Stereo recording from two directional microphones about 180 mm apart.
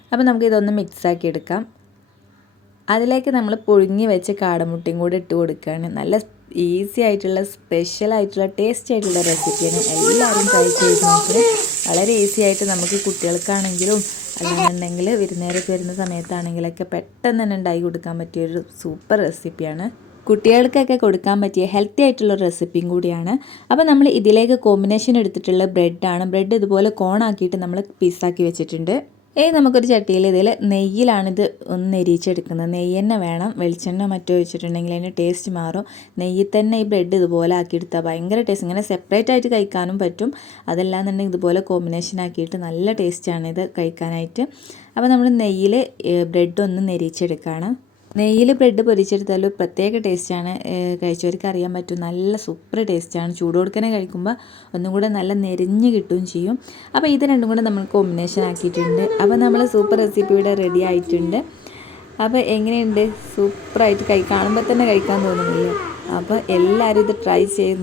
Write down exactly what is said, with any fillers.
അപ്പോൾ നമുക്കിതൊന്ന് മിക്സാക്കി എടുക്കാം. അതിലേക്ക് നമ്മൾ പുഴുങ്ങി വെച്ച് കാടമുട്ടയും കൂടി ഇട്ട് കൊടുക്കുകയാണ്. നല്ല ഈസി ആയിട്ടുള്ള സ്പെഷ്യൽ ആയിട്ടുള്ള ടേസ്റ്റി ആയിട്ടുള്ള റെസിപ്പിയാണ്. എല്ലാവരും ട്രൈ ചെയ്ത് നോക്കുക. വളരെ ഈസി ആയിട്ട് നമുക്ക് കുട്ടികൾക്കാണെങ്കിലും അല്ലാന്നുണ്ടെങ്കിൽ വിരുന്നേരൊക്കെ വരുന്ന സമയത്താണെങ്കിലൊക്കെ പെട്ടെന്ന് തന്നെ ഉണ്ടാക്കി കൊടുക്കാൻ പറ്റിയൊരു സൂപ്പർ റെസിപ്പിയാണ്. കുട്ടികൾക്കൊക്കെ കൊടുക്കാൻ പറ്റിയ ഹെൽത്തി ആയിട്ടുള്ള റെസിപ്പിയും കൂടിയാണ്. അപ്പോൾ നമ്മൾ ഇതിലേക്ക് കോമ്പിനേഷൻ എടുത്തിട്ടുള്ള ബ്രെഡാണ്. ബ്രെഡ് ഇതുപോലെ കോണാക്കിയിട്ട് നമ്മൾ പീസാക്കി വെച്ചിട്ടുണ്ട്. ഏ നമുക്കൊരു ചട്ടിയിൽ ഇതിൽ നെയ്യിലാണിത് ഒന്ന് നെരിച്ചെടുക്കുന്നത്. നെയ്യ് തന്നെ വേണം. വെളിച്ചെണ്ണ മറ്റോ വെച്ചിട്ടുണ്ടെങ്കിൽ അതിൻ്റെ ടേസ്റ്റ് മാറും. നെയ്യിൽ തന്നെ ഈ ബ്രെഡ് ഇതുപോലെ ആക്കിയെടുത്താൽ ഭയങ്കര ടേസ്റ്റ്. ഇങ്ങനെ സെപ്പറേറ്റ് ആയിട്ട് കഴിക്കാനും പറ്റും. അതല്ലാന്നുണ്ടെങ്കിൽ ഇതുപോലെ കോമ്പിനേഷൻ ആക്കിയിട്ട് നല്ല ടേസ്റ്റാണ് ഇത് കഴിക്കാനായിട്ട്. അപ്പോൾ നമ്മൾ നെയ്യിൽ ബ്രെഡ് ഒന്ന് നെരിച്ചെടുക്കുകയാണ്. നെയ്യിൽ ബ്രെഡ് പൊരിച്ചെടുത്താൽ പ്രത്യേക ടേസ്റ്റാണ്. കഴിച്ചവർക്ക് അറിയാൻ പറ്റും. നല്ല സൂപ്പർ ടേസ്റ്റാണ്. ചൂടോടുക്കനെ കഴിക്കുമ്പോൾ ഒന്നും കൂടെ നല്ല നെരിഞ്ഞ് കിട്ടുകയും ചെയ്യും. അപ്പോൾ ഇത് രണ്ടും കൂടെ നമ്മൾ കോമ്പിനേഷൻ ആക്കിയിട്ടുണ്ട്. അപ്പോൾ നമ്മൾ സൂപ്പർ റെസിപ്പി ഇവിടെ റെഡി ആയിട്ടുണ്ട്. അപ്പോൾ എങ്ങനെയുണ്ട്? സൂപ്പറായിട്ട് കഴി കാണുമ്പോൾ തന്നെ കഴിക്കാൻ തോന്നുന്നില്ല. അപ്പോൾ എല്ലാവരും ഇത് ട്രൈ ചെയ്യുന്നു.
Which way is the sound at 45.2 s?
40° left (ahead or behind).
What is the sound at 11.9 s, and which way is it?
Speech, 30° left (ahead or behind).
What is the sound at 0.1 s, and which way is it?
Speech, 30° left (ahead or behind).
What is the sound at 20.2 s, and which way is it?
Speech, 45° left (ahead or behind).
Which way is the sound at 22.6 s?
35° left (ahead or behind).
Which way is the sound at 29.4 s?
45° left (ahead or behind).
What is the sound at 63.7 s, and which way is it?
A woman's voice, 35° left (ahead or behind).